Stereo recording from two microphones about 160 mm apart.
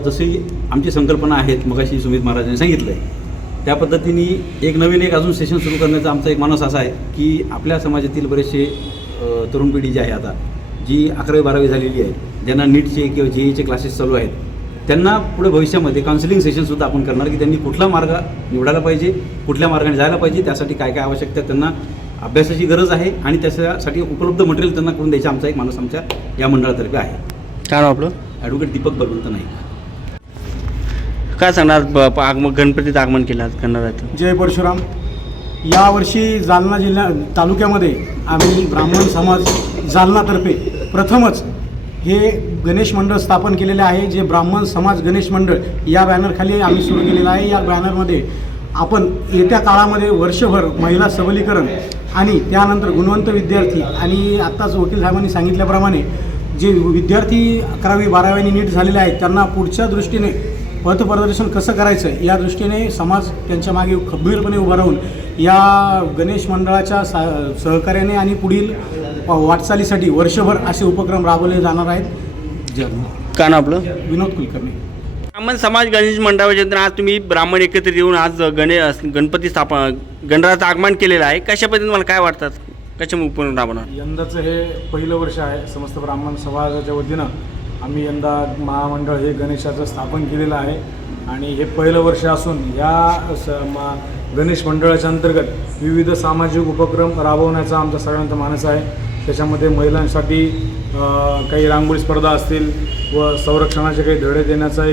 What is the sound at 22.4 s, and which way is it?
Speech, 20° left (ahead or behind).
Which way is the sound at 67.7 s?
20° left (ahead or behind).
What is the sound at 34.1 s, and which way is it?
Speech, 20° left (ahead or behind).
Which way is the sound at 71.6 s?
20° left (ahead or behind).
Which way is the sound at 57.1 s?
20° left (ahead or behind).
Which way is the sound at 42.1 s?
25° left (ahead or behind).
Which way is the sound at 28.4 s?
25° left (ahead or behind).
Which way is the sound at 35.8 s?
15° left (ahead or behind).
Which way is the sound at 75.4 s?
10° right (ahead or behind).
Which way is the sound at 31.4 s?
5° right (ahead or behind).